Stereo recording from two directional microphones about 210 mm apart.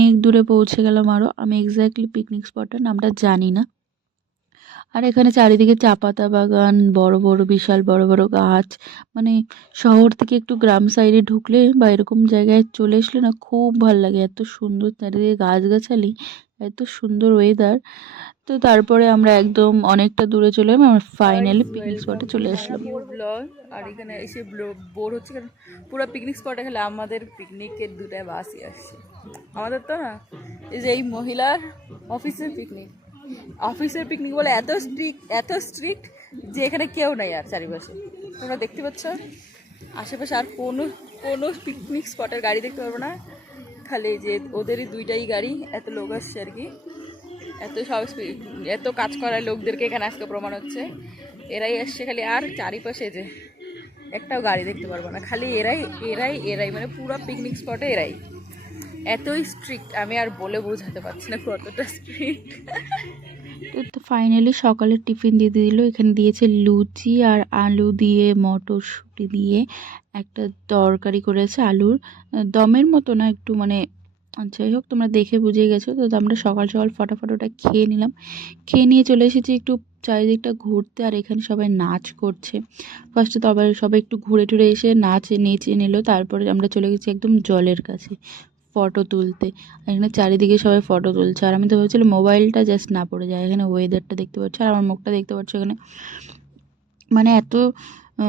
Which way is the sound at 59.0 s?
5° left (ahead or behind).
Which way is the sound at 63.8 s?
40° right (ahead or behind).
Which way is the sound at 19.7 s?
45° right (ahead or behind).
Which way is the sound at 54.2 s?
10° left (ahead or behind).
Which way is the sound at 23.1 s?
10° left (ahead or behind).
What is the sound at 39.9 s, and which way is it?
A woman's voice, 20° left (ahead or behind).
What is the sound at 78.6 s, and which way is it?
Speech, 40° right (ahead or behind).